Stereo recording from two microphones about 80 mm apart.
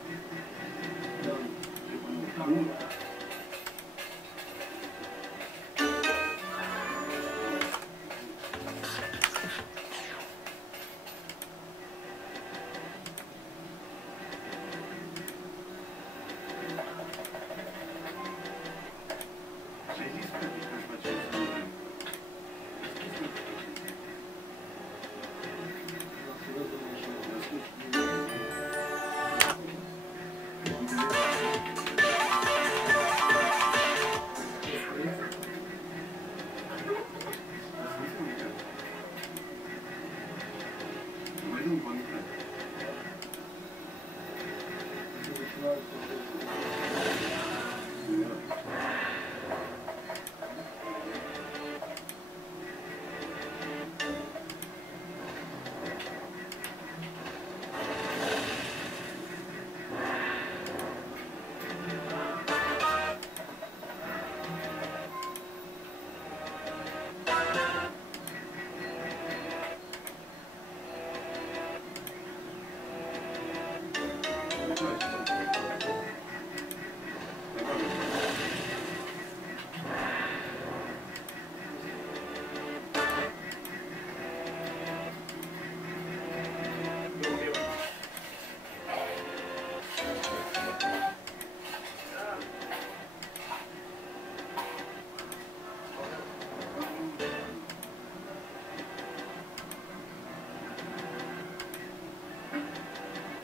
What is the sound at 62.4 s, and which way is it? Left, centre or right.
Music, centre.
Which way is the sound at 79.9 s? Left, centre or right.
Centre.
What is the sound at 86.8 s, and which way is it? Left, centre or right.
Music, centre.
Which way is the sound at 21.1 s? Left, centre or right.
Centre.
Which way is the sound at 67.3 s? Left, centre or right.
Centre.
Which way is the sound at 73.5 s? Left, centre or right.
Centre.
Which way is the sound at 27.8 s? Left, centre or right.
Centre.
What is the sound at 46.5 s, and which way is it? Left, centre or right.
Music, centre.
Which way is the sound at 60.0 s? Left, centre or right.
Centre.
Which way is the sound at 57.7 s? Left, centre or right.
Centre.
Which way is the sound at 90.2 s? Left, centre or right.
Centre.